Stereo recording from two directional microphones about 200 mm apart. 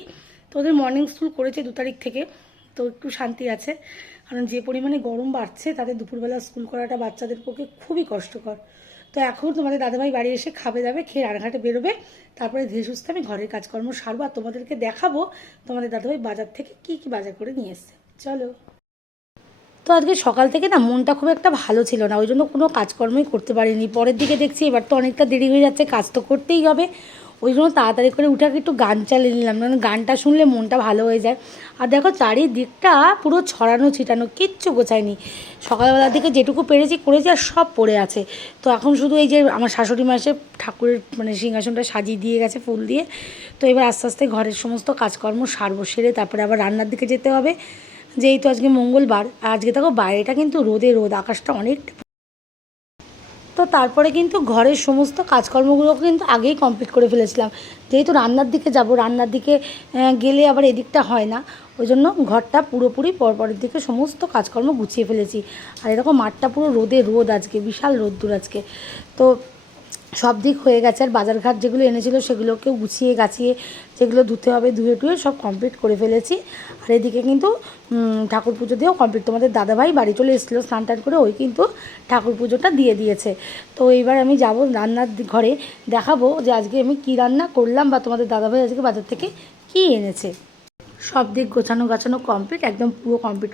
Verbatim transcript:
তো ওদের morning school করেছে দু তারিখ থেকে, তো একটু শান্তি আছে। কারণ যে পরিমাণে গরম বাড়ছে তাদের দুপুরবেলা স্কুল করাটা বাচ্চাদের পক্ষে খুবই কষ্টকর। তো এখন তোমাদের দাদাভাই বাড়ি এসে খাবে দাবে, খেয়ে রানাঘাটে বেরোবে, তারপরে ধীরে সুস্থে আমি ঘরের কাজকর্ম সারবো আর তোমাদেরকে দেখাবো তোমাদের দাদাভাই বাজার থেকে কি কি বাজার করে নিয়ে এসছে। চলো। তো আজকে সকাল থেকে না মনটা খুব একটা ভালো ছিল না, ওই জন্য কোনো কাজকর্মই করতে পারিনি। পরের দিকে দেখছি এবার তো অনেকটা দেরি হয়ে যাচ্ছে, কাজ তো করতেই হবে, ওই জন্য তাড়াতাড়ি করে উঠে একটু গান চালিয়ে নিলাম, মানে গানটা শুনলে মনটা ভালো হয়ে যায়। আর দেখো চারিদিকটা পুরো ছড়ানো ছিটানো, কিচ্ছু গোছায়নি। সকালবেলার দিকে যেটুকু পেরেছি করেছি আর সব পড়ে আছে। তো এখন শুধু এই যে আমার শাশুড়ি মা এসে ঠাকুরের মানে সিংহাসনটা সাজিয়ে দিয়ে গেছে ফুল দিয়ে। তো এবার আস্তে আস্তে ঘরের সমস্ত কাজকর্ম সারবো, সেরে তারপরে আবার রান্নার দিকে যেতে হবে। যেহেতু আজকে মঙ্গলবার, আজকে দেখো বাইরেটা কিন্তু রোদে রোদ, আকাশটা অনেক। তো তারপরে কিন্তু ঘরের সমস্ত কাজকর্মগুলো কিন্তু আগেই কমপ্লিট করে ফেলেছিলাম, যেহেতু রান্নার দিকে যাব, রান্নার দিকে গেলে আবার এদিকটা হয় না, ওই জন্য ঘরটা পুরোপুরি পরপরের দিকে সমস্ত কাজকর্ম গুছিয়ে ফেলেছি। আর এরকম মাঠটা পুরো রোদে রোদ, আজকে বিশাল রোদ্দুর আজকে। তো সব দিক হয়ে গেছে, আর বাজারঘাট যেগুলো এনেছিল সেগুলোকেও গুছিয়ে গাছিয়ে যেগুলো ধুতে হবে ধুয়ে টুয়ে সব কমপ্লিট করে ফেলেছি। আর এদিকে কিন্তু ঠাকুর পুজো দিয়েও কমপ্লিট। তোমাদের দাদাভাই বাড়ি চলে এসেছিলো স্নান টান করে, ওই কিন্তু ঠাকুর পুজোটা দিয়ে দিয়েছে। তো এইবার আমি যাব রান্নার ঘরে, দেখাবো যে আজকে আমি কি রান্না করলাম বা তোমাদের দাদাভাই আজকে বাজার থেকে কি এনেছে। সব দিক গোছানো গাছানো কমপ্লিট, একদম পুরো কমপ্লিট।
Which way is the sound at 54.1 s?
5° right (ahead or behind).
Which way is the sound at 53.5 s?
10° left (ahead or behind).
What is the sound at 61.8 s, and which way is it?
A woman's voice, 10° left (ahead or behind).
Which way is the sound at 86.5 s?
5° left (ahead or behind).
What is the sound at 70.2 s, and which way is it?
Speech, 15° left (ahead or behind).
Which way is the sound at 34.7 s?
10° right (ahead or behind).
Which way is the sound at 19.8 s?
10° left (ahead or behind).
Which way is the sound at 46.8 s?
15° left (ahead or behind).